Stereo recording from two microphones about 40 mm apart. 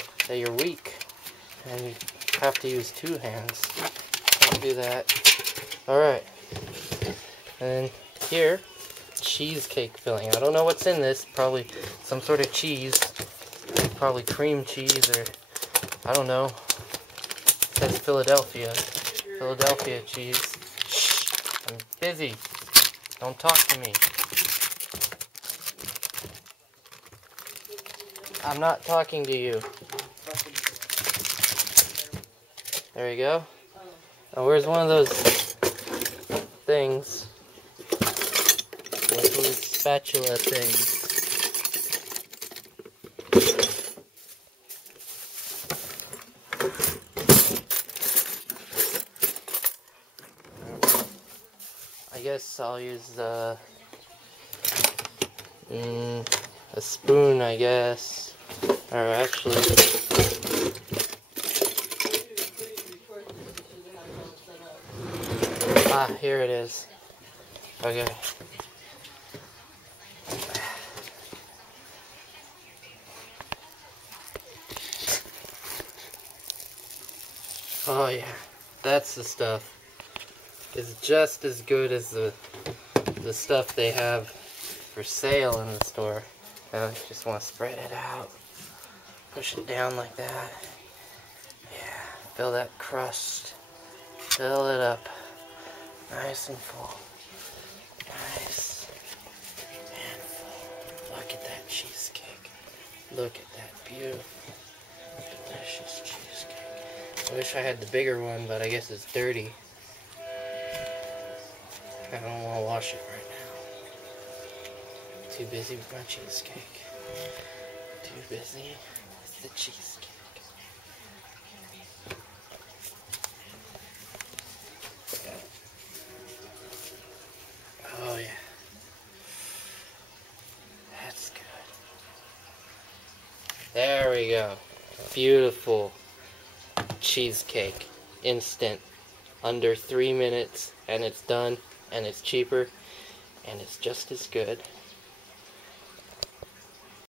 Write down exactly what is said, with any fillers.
that you're weak and you have to use two hands. Don't do that. Alright. And here, cheesecake filling. I don't know what's in this. Probably some sort of cheese. Probably cream cheese or I don't know. It says Philadelphia. Philadelphia cheese. Shh! I'm busy. Don't talk to me. I'm not talking to you. There we go. Now where's one of those things? Those little spatula things. I guess I'll use uh, mm, a spoon, I guess. Or actually, ah, here it is. Okay. Oh yeah, that's the stuff. It's just as good as the the stuff they have for sale in the store. Now I just want to spread it out. Push it down like that. Yeah, fill that crust. Fill it up. Nice and full. Nice and full. Look at that cheesecake. Look at that beautiful, delicious cheesecake. I wish I had the bigger one, but I guess it's dirty. I don't want to wash it right now. Too busy with my cheesecake. Too busy with the cheesecake. Oh yeah. That's good. There we go. Beautiful cheesecake. Instant. Under three minutes and it's done. And it's cheaper, and it's just as good.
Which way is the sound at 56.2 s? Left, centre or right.
Right.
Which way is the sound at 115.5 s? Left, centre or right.
Right.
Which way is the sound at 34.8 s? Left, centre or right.
Centre.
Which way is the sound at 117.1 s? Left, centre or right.
Centre.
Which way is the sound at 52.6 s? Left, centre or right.
Centre.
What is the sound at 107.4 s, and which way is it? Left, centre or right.
Speech, right.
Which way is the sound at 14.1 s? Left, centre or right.
Centre.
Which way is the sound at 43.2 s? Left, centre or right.
Centre.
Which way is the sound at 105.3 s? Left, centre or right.
Centre.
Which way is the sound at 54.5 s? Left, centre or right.
Centre.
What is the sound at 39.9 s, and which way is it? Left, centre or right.
Speech, centre.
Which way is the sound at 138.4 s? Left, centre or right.
Centre.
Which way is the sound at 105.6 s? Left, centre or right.
Centre.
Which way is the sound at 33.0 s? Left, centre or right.
Centre.